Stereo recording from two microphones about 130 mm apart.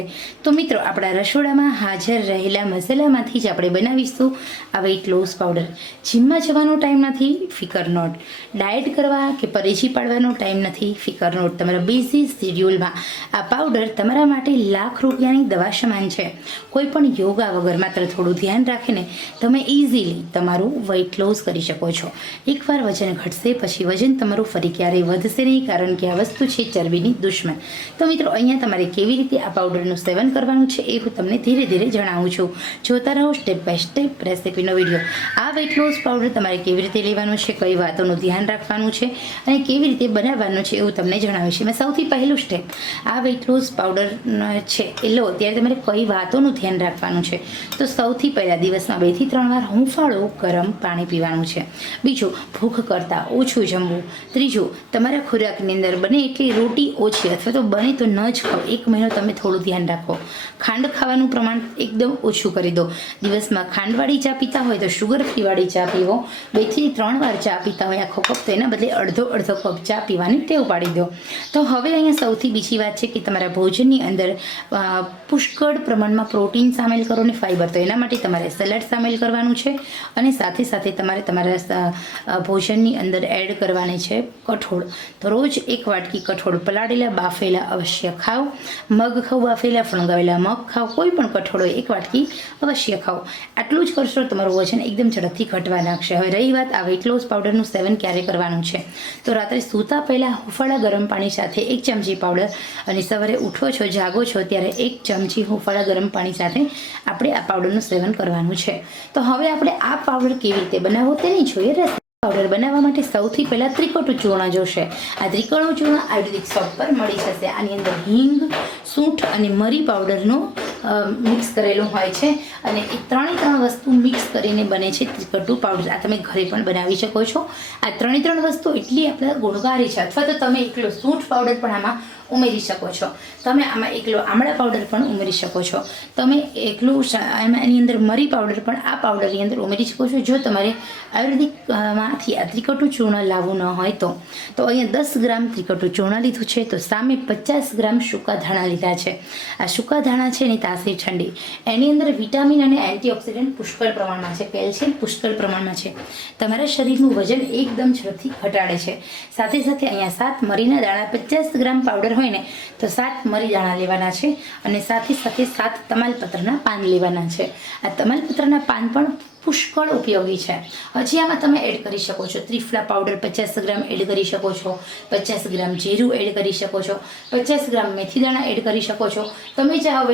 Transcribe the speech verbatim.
તો મિત્રો આપણા રસોડામાં હાજર રહેલા મસાલામાંથી જ આપણે બનાવીશું આ વેઇટ લોસ પાવડર. જીમમાં જવાનો ટાઈમ નથી, ફિકર નોટ. ડાયટ કરવા કે પરેજી પાડવાનો ટાઈમ નથી, ફિકર નોટ. તમારા બિઝી શેડ્યુલમાં આ પાવડર તમારા માટે લાખ રૂપિયાની દવા સમાન છે. કોઈ પણ યોગા વગર માત્ર થોડું ધ્યાન રાખીને તમે ઇઝીલી તમારું વેઇટ લોસ કરી શકો છો. એકવાર વજન ઘટશે પછી વજન તમારું ફરી ક્યારેય વધશે નહીં, કારણ કે આ વસ્તુ છે ચરબીની દુશ્મન. તો મિત્રો અહીંયા તમારે કેવી રીતે આ પાવડરનું સેવન કરવાનું છે એ હું તમને ધીરે ધીરે જણાવું છું. જોતા રહો સ્ટેપ બાય સ્ટેપ રેસીપીનો વિડીયો. આ વેઇટ લોસ પાવડર તમારે કેવી રીતે લેવાનું છે, કઈ વાતોનું ધ્યાન રાખવાનું છે અને કેવી રીતે બનાવવાનું છે એવું તમને જણાવીશ. મેં સૌથી પહેલું સ્ટેપ આ વેઇટ લોસ પાવડર છે એ લો ત્યારે તમારે કઈ વાતોનું ધ્યાન રાખવાનું છે. તો સૌથી પહેલાં દિવસમાં બે થી ત્રણ વાર હુંફાળું ગરમ પાણી પીવાનું છે. બીજું, ભૂખ કરતાં ઓછું જમવું. ત્રીજું, તમારા ખોરાકની અંદર બને એટલી રોટી ઓછી અથવા તો બને તો ન જ ખાઓ. એક મહિનો તમે થોડું ધ્યાન રાખો. ખાંડ ખાવાનું પ્રમાણ એકદમ ઓછું કરી દો. દિવસમાં ખાંડવાળી ચા પીતા હોય તો શુગર ફ્રીવાળી ચા પીવો. બેથી ત્રણ વાર ચા પીતા હોય આખો કપ, તો એના બદલે અડધો અડધો કપ ચા પીવાની ટેવ પાડી દો. તો હવે અહીંયા સૌથી બીજી વાત છે કે તમારા ભોજનની અંદર પુષ્કળ પ્રમાણમાં પ્રોટીન સામેલ કરો ને ફાઈબર. તો એના માટે તમારે સલાડ સામેલ કરવાનું છે અને સાથે સાથે તમારે તમારા ભોજનની અંદર એડ કરવાની છે કઠોળ. તો રોજ એક વાટકી કઠોળ પલાળેલા બાફેલા અવશ્ય ખાઓ. મગ ખાઓ બાફેલા, ફણગાવેલા મગ ખાઓ, કોઈ પણ કઠોળ હોય એક વાટકી અવશ્ય ખાઓ. આટલું જ કરશો તમારું વજન એકદમ ઝડપથી ઘટવા લાગશે. હવે રહી વાત આ વેઇટ લોસ પાવડરનું સેવન ક્યારે કરવાનું છે, તો રાત્રે સૂતા પહેલાં હુંફાળા ગરમ પાણી સાથે એક ચમચી પાવડર અને સવારે ઉઠો છો જાગો છો ત્યારે એક ચમચી હુંફાળા ગરમ પાણી સાથે આપણે આ પાવડરનું સેવન કરવાનું છે. તો હવે આપણે આ પાવડર કેવી રીતે બનાવવો તેની જોઈએ રહેશે. પાવડર બનાવવા માટે સૌથી પહેલાં ત્રિકોટું ચૂર્ણ જોશે. આ ત્રિકોટું ચૂર્ણ આયુર્વેદિક શોપ પર મળી જશે. આની અંદર હિંગ, સૂંઠ અને મરી પાવડરનો મિક્સ કરેલું હોય છે અને એ ત્રણે ત્રણ વસ્તુ મિક્સ કરીને બને છે ત્રિકટું પાવડર. આ તમે ઘરે પણ બનાવી શકો છો. આ ત્રણે ત્રણ વસ્તુ એટલી આપણે ગુણકારી છે. અથવા તો તમે એકલો સૂંઠ પાવડર પણ આમાં ઉમેરી શકો છો. તમે આમાં એકલો આમળા પાવડર પણ ઉમેરી શકો છો. તમે એકલું એમાં એની અંદર મરી પાવડર પણ આ પાવડરની અંદર ઉમેરી શકો છો જો તમારે આયુર્વેદિકમાંથી આ ત્રિકટું ચૂર્ણ લાવવું ન હોય તો. તો અહીંયા દસ ગ્રામ ત્રિકટું ચૂર્ણ લીધું છે. તો સામે પચાસ ગ્રામ સૂકા ધાણા લીધા છે. આ સૂકા ધાણા છે એની તાસીર ઠંડી. એની અંદર વિટામિન અને એન્ટીઓક્સિડન્ટ પુષ્કળ પ્રમાણમાં છે, કેલ્શિયમ પુષ્કળ પ્રમાણમાં છે. તમારા શરીરનું વજન એકદમ ઝડપથી ઘટાડે છે. સાથે સાથે અહીંયા સાત મરીના દાણા, પચાસ ગ્રામ પાવડર હોય ને તો સાત મરી દાણા લેવાના છે અને સાથે સાથે સાત તમાલપત્રના પાન લેવાના છે. આ તમાલપત્રના પાન પણ પુષ્કળ ઉપયોગી છે. હજી આમાં તમે એડ કરી શકો છો ત્રિફળા પાવડર પચાસ ગ્રામ એડ કરી શકો છો, પચાસ ગ્રામ જીરું એડ કરી શકો છો, પચાસ ગ્રામ મેથી દાણા એડ કરી શકો છો. તમે ચાહો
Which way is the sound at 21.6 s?
35° right (ahead or behind).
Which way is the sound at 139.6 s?
30° right (ahead or behind).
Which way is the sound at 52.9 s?
30° right (ahead or behind).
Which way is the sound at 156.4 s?
45° left (ahead or behind).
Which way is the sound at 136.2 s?
35° right (ahead or behind).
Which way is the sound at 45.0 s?
35° right (ahead or behind).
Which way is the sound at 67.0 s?
35° right (ahead or behind).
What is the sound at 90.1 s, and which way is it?
A woman's voice, 35° right (ahead or behind).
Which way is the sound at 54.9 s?
30° right (ahead or behind).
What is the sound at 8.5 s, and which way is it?
Speech, 35° right (ahead or behind).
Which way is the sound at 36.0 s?
40° right (ahead or behind).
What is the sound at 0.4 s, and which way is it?
Speech, 35° right (ahead or behind).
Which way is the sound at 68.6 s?
35° right (ahead or behind).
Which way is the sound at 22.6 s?
30° right (ahead or behind).